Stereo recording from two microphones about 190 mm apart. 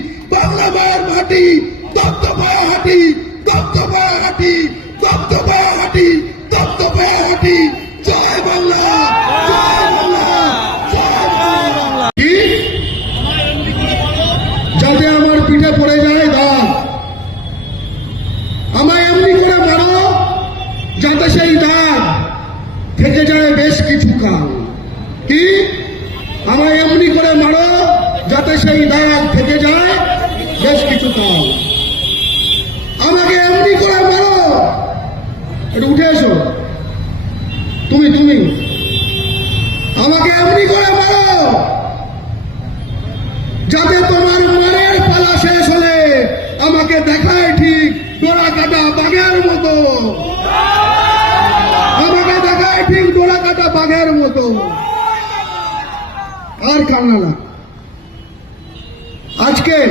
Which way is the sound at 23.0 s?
70° left (ahead or behind).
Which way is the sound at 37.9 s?
65° left (ahead or behind).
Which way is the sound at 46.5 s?
60° left (ahead or behind).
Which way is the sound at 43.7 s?
65° left (ahead or behind).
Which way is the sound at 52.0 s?
65° left (ahead or behind).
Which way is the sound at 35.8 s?
70° left (ahead or behind).